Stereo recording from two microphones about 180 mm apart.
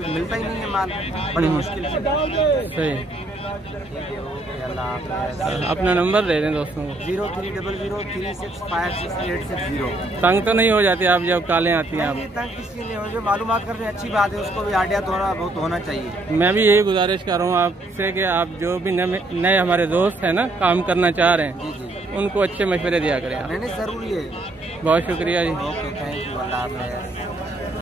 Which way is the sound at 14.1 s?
Centre (ahead or behind).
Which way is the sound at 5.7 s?
10° right (ahead or behind).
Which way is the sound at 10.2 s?
10° right (ahead or behind).